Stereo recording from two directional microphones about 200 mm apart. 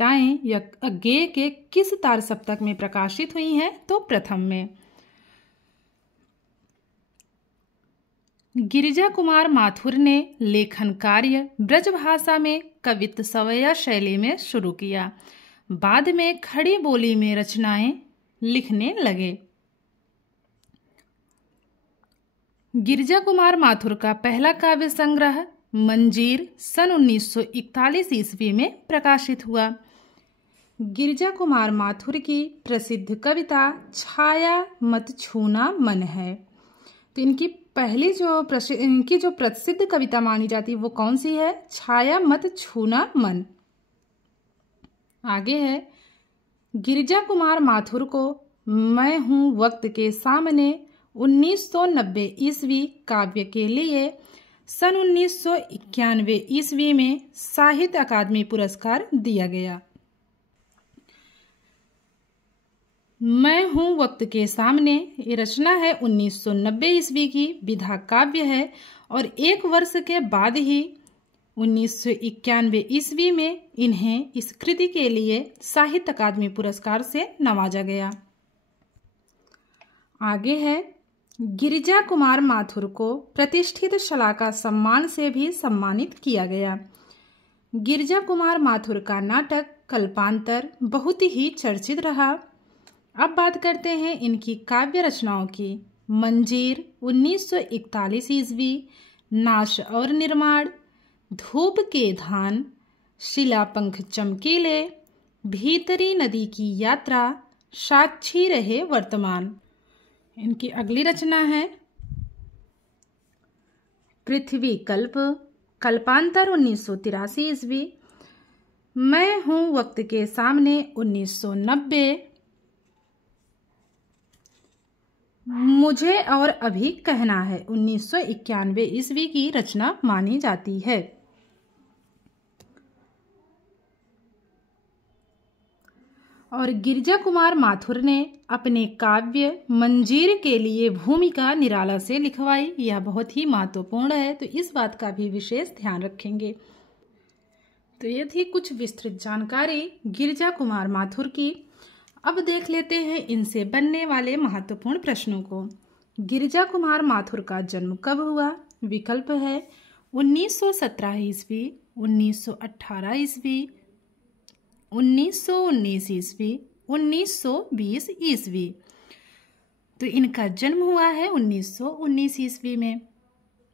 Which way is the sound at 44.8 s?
25° left (ahead or behind).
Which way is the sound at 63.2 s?
25° left (ahead or behind).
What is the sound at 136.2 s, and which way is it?
A woman's voice, 15° left (ahead or behind).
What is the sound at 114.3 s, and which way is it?
A woman's voice, 15° left (ahead or behind).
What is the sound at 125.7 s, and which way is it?
A woman's voice, 10° left (ahead or behind).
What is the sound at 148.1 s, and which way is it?
A woman's voice, 30° left (ahead or behind).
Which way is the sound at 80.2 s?
20° left (ahead or behind).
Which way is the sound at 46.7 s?
20° left (ahead or behind).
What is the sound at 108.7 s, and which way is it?
Speech, 25° left (ahead or behind).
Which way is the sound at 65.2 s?
25° left (ahead or behind).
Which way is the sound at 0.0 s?
30° left (ahead or behind).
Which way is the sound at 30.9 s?
20° left (ahead or behind).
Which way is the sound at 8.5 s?
40° left (ahead or behind).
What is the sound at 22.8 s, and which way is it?
A woman's voice, 45° left (ahead or behind).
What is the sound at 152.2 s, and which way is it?
A woman's voice, 20° left (ahead or behind).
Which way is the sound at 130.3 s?
15° left (ahead or behind).